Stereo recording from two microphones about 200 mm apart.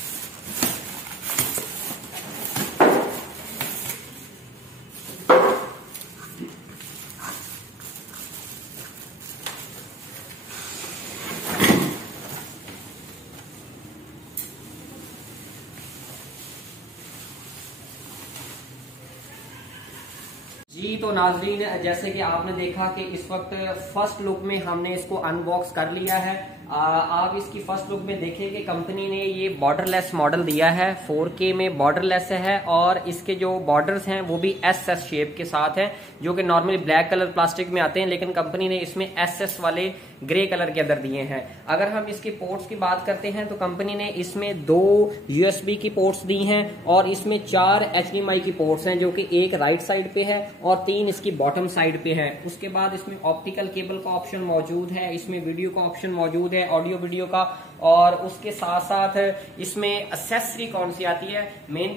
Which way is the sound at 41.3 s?
Centre (ahead or behind).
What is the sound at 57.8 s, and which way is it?
Speech, 15° left (ahead or behind).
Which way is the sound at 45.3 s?
25° left (ahead or behind).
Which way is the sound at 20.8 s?
15° left (ahead or behind).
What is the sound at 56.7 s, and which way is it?
Speech, 30° left (ahead or behind).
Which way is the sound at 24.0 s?
15° left (ahead or behind).